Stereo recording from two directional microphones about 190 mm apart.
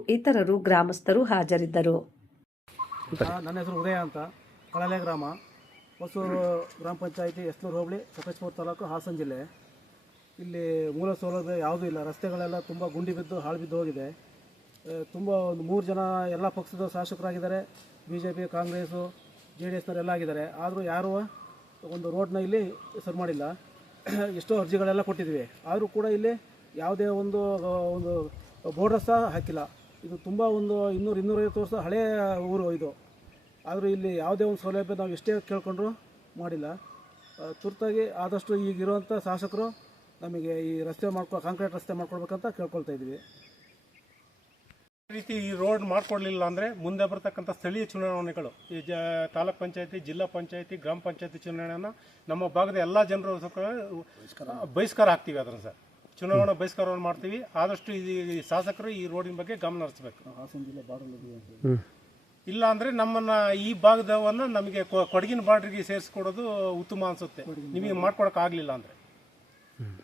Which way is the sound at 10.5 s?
Centre (ahead or behind).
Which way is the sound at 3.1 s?
5° right (ahead or behind).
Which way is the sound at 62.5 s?
5° left (ahead or behind).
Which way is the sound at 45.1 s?
5° left (ahead or behind).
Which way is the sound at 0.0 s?
15° left (ahead or behind).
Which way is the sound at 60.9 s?
20° right (ahead or behind).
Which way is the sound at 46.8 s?
5° left (ahead or behind).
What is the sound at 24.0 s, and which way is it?
Speech, centre (ahead or behind).